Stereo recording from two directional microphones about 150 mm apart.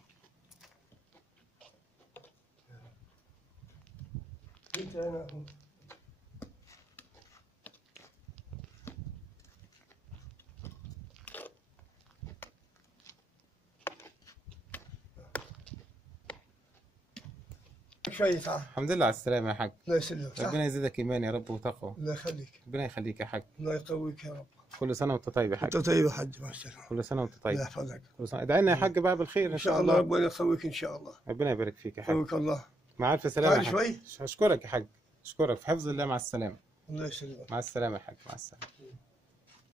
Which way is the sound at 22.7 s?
10° right (ahead or behind).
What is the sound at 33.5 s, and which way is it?
Speech, centre (ahead or behind).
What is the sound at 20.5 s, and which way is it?
A man's voice, 10° right (ahead or behind).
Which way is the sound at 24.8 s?
15° right (ahead or behind).